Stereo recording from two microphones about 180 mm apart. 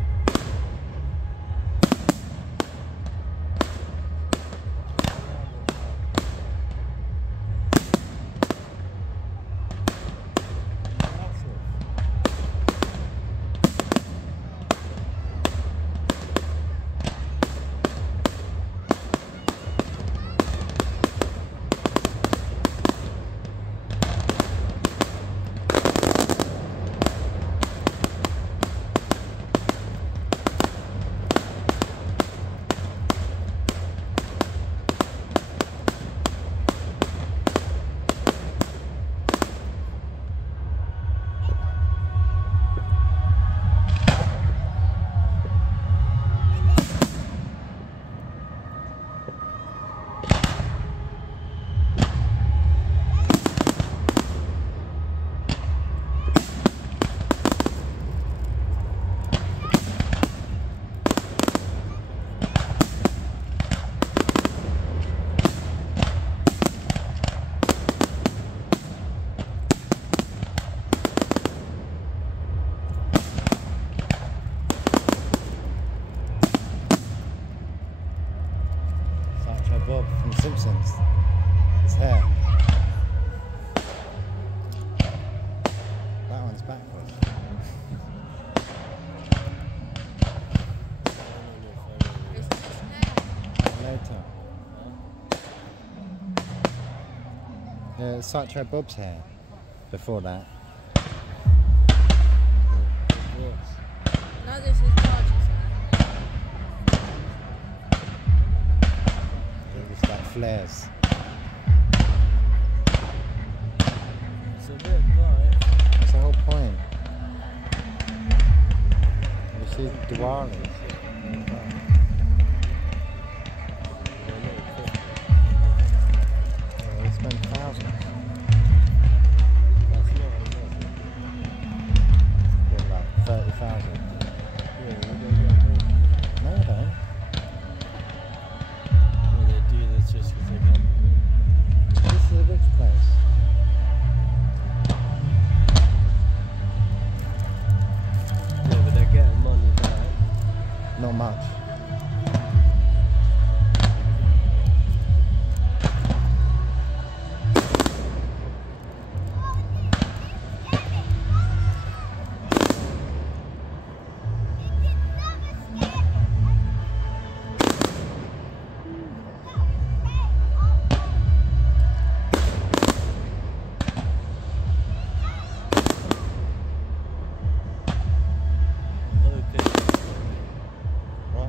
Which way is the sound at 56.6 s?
10° right (ahead or behind).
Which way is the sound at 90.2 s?
5° left (ahead or behind).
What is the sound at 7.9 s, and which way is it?
Fireworks, centre (ahead or behind).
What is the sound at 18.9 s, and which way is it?
Fireworks, centre (ahead or behind).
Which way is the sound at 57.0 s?
5° left (ahead or behind).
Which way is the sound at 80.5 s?
35° right (ahead or behind).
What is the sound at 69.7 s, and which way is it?
Fireworks, centre (ahead or behind).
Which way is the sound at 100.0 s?
30° right (ahead or behind).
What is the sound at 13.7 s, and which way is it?
Fireworks, 5° right (ahead or behind).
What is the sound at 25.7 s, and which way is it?
Firecracker, 5° left (ahead or behind).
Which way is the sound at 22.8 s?
5° left (ahead or behind).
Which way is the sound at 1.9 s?
5° right (ahead or behind).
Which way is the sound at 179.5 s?
Centre (ahead or behind).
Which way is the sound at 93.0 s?
Centre (ahead or behind).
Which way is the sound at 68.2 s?
5° right (ahead or behind).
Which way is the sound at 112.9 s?
10° left (ahead or behind).